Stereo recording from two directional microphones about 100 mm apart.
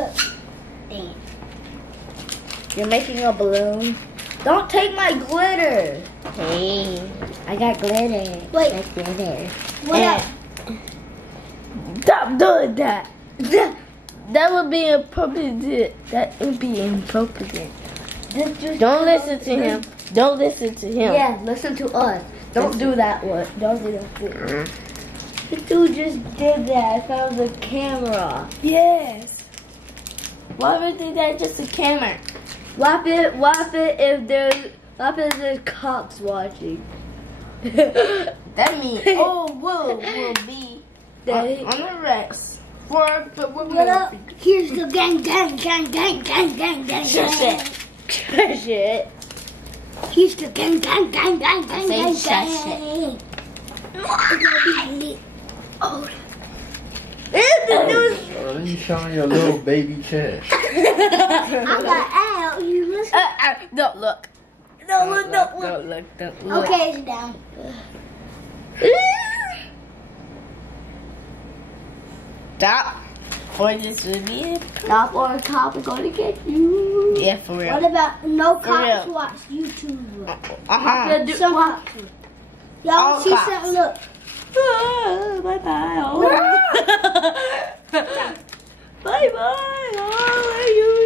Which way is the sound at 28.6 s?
20° left (ahead or behind).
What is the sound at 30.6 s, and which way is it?
A woman's voice, 20° left (ahead or behind).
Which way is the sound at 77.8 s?
15° right (ahead or behind).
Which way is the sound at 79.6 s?
20° left (ahead or behind).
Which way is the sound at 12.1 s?
15° left (ahead or behind).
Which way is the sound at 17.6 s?
15° right (ahead or behind).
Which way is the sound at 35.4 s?
10° left (ahead or behind).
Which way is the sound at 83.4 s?
20° right (ahead or behind).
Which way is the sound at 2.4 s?
15° left (ahead or behind).